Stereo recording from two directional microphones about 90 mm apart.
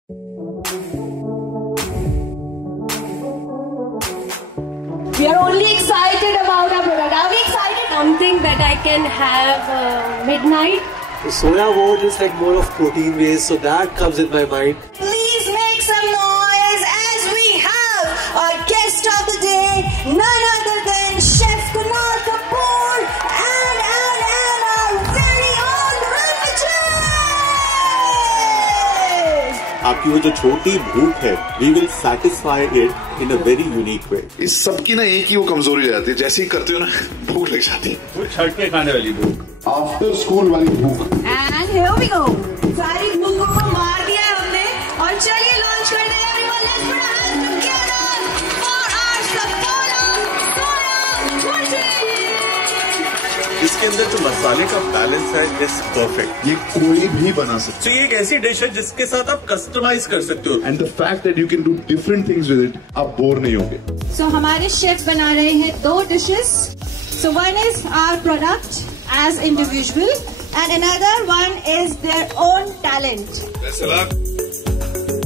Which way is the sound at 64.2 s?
40° right (ahead or behind).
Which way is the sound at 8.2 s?
20° left (ahead or behind).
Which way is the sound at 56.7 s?
35° left (ahead or behind).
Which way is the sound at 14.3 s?
35° right (ahead or behind).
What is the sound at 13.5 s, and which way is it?
Speech, 35° right (ahead or behind).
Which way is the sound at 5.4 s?
35° left (ahead or behind).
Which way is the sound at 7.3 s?
25° right (ahead or behind).